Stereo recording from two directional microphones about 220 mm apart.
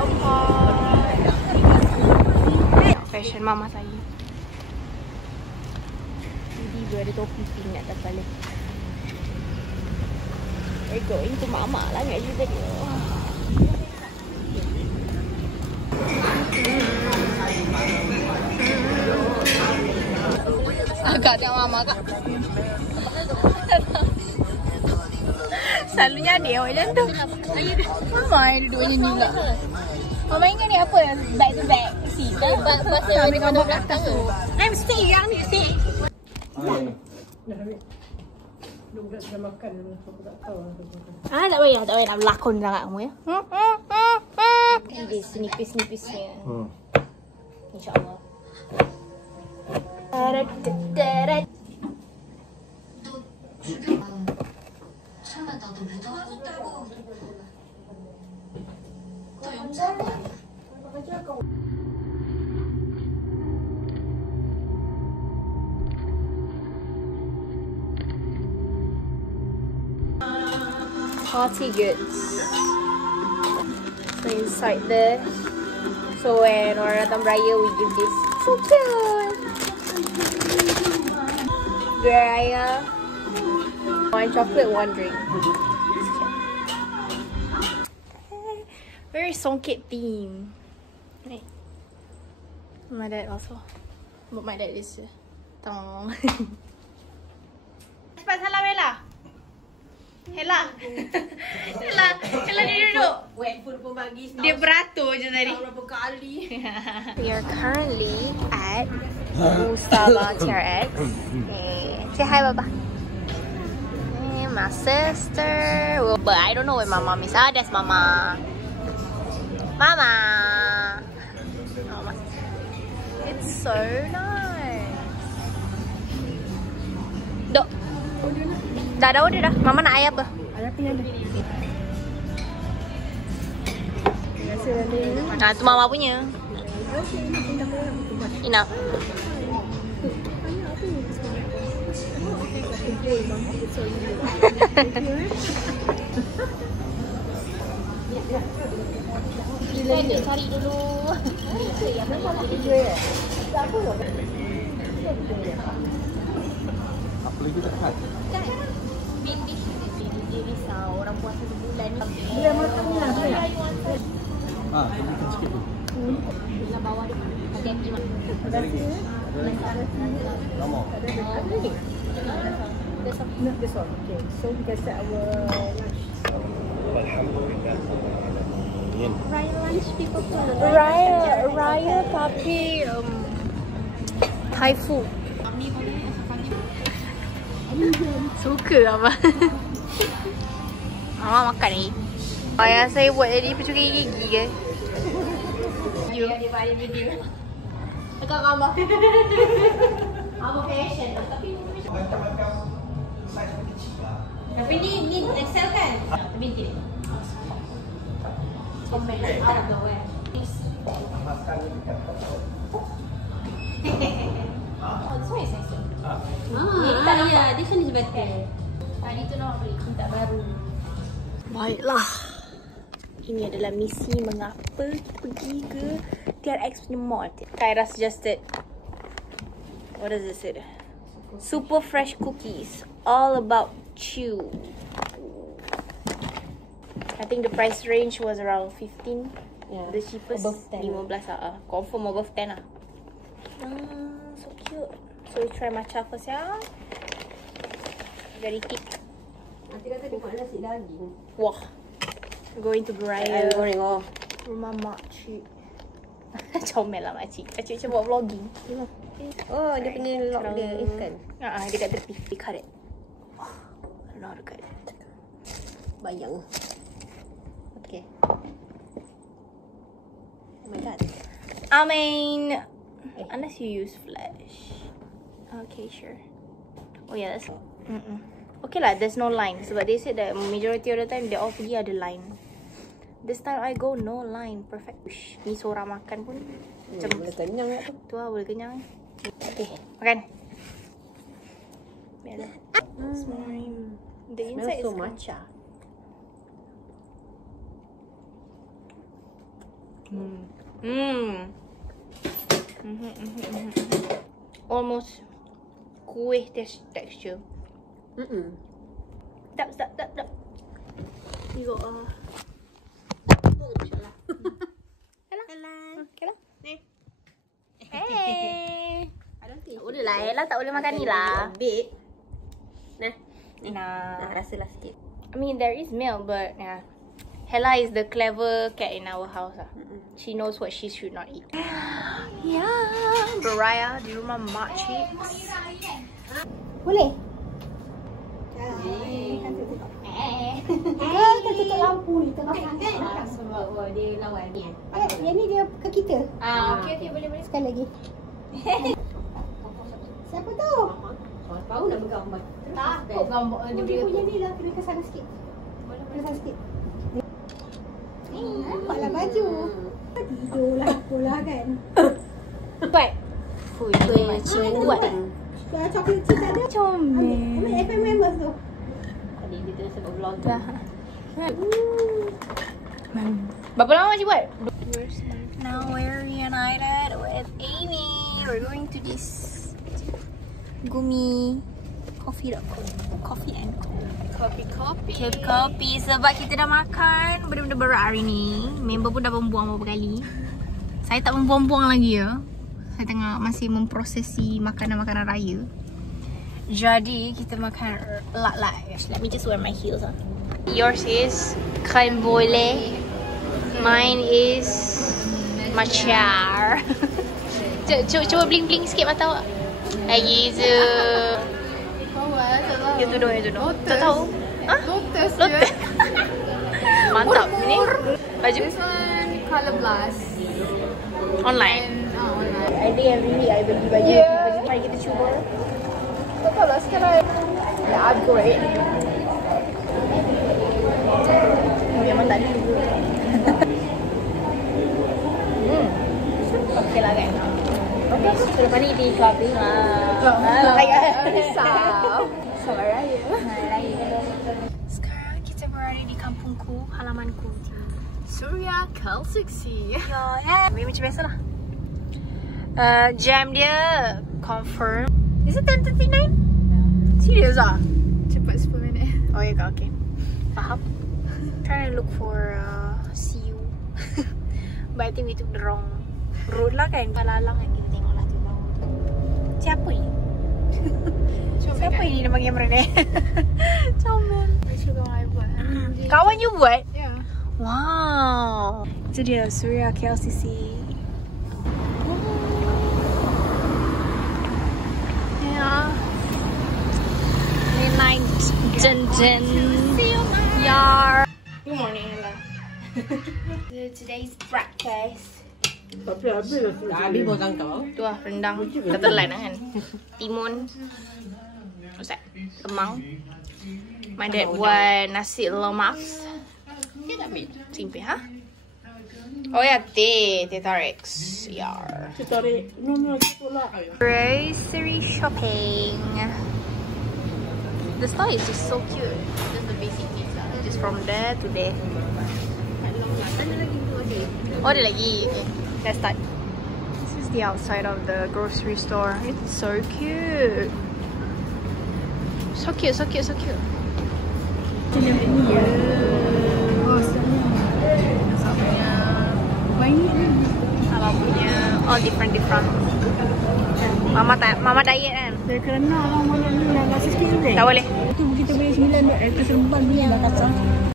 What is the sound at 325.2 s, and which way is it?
A woman's voice, 5° right (ahead or behind).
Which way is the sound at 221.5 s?
15° left (ahead or behind).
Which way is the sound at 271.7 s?
Centre (ahead or behind).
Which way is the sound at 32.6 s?
20° left (ahead or behind).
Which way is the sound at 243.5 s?
5° left (ahead or behind).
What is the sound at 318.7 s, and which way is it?
Child singing, 45° left (ahead or behind).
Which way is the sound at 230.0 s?
5° left (ahead or behind).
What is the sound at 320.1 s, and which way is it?
A woman's voice, 10° left (ahead or behind).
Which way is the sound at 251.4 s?
Centre (ahead or behind).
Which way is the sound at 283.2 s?
5° left (ahead or behind).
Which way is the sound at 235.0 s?
15° left (ahead or behind).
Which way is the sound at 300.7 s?
Centre (ahead or behind).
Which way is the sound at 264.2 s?
5° left (ahead or behind).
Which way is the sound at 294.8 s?
25° right (ahead or behind).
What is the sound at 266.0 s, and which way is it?
Speech, 25° right (ahead or behind).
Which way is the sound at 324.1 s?
40° right (ahead or behind).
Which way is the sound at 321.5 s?
25° right (ahead or behind).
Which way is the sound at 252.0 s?
5° left (ahead or behind).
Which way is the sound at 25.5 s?
5° left (ahead or behind).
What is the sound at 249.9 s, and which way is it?
A woman's voice, centre (ahead or behind).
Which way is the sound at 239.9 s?
5° left (ahead or behind).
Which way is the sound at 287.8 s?
5° left (ahead or behind).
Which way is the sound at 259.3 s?
25° right (ahead or behind).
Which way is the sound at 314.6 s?
Centre (ahead or behind).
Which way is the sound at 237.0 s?
5° left (ahead or behind).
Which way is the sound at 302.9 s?
5° left (ahead or behind).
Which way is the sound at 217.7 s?
50° left (ahead or behind).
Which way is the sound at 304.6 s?
Centre (ahead or behind).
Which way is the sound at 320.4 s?
5° right (ahead or behind).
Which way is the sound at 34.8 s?
40° left (ahead or behind).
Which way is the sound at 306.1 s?
5° left (ahead or behind).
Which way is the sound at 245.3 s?
5° left (ahead or behind).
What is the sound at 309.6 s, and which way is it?
A woman's voice, 5° left (ahead or behind).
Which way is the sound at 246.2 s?
10° left (ahead or behind).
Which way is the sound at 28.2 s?
10° right (ahead or behind).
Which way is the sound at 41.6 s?
15° right (ahead or behind).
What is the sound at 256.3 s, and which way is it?
A woman's voice, centre (ahead or behind).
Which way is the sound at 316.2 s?
30° left (ahead or behind).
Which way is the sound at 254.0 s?
Centre (ahead or behind).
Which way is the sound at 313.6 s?
45° right (ahead or behind).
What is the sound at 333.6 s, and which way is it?
Speech, 10° right (ahead or behind).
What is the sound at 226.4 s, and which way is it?
Speech, 5° left (ahead or behind).